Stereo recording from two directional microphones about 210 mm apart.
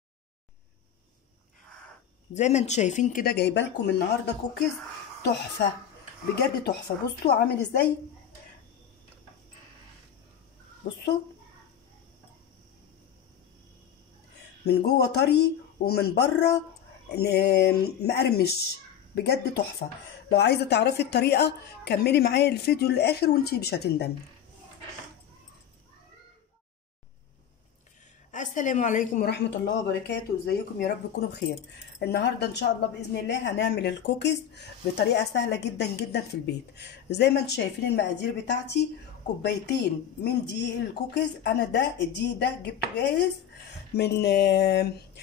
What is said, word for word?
زي ما انتم شايفين كده جايبه لكم النهارده كوكيز تحفه بجد تحفه. بصوا عامل ازاي، بصوا من جوه طري ومن بره مقرمش بجد تحفه. لو عايزه تعرفي الطريقه كملي معايا الفيديو للاخر وانتي مش هتندمي. السلام عليكم ورحمه الله وبركاته، ازيكم؟ يا رب تكونوا بخير. النهارده ان شاء الله باذن الله هنعمل الكوكيز بطريقه سهله جدا جدا في البيت. زي ما انتم شايفين المقادير بتاعتي كوبايتين من دقيق الكوكيز. انا ده الدقيق ده جبته جاهز من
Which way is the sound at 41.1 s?
55° left (ahead or behind).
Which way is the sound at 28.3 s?
35° left (ahead or behind).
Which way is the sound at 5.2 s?
50° left (ahead or behind).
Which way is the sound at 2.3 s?
35° left (ahead or behind).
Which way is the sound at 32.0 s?
50° left (ahead or behind).